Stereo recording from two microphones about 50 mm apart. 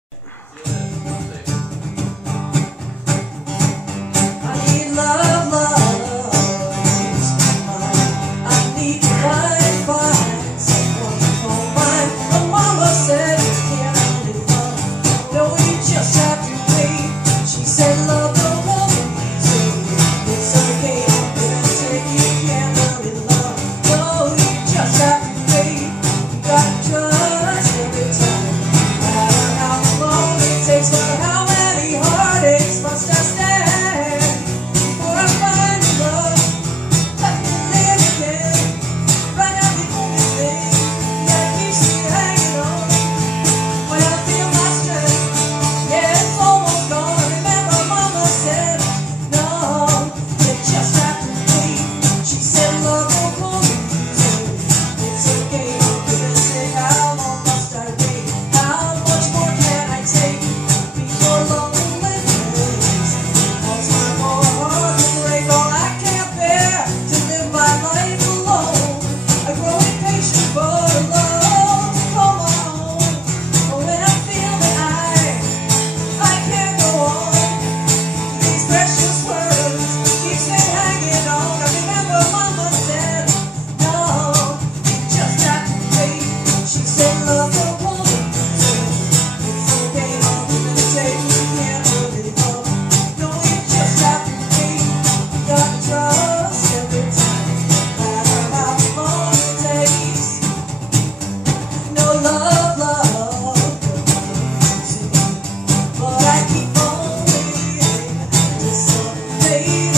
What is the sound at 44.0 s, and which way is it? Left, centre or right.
Music, centre.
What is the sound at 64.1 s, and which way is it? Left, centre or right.
Music, centre.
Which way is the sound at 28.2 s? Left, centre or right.
Centre.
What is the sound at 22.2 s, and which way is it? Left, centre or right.
Music, centre.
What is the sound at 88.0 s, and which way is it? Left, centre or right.
Music, centre.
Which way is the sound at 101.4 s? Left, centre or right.
Centre.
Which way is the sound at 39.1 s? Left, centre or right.
Centre.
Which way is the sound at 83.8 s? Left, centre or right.
Centre.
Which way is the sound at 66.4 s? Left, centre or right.
Centre.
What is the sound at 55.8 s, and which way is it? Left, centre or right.
Music, centre.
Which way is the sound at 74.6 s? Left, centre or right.
Centre.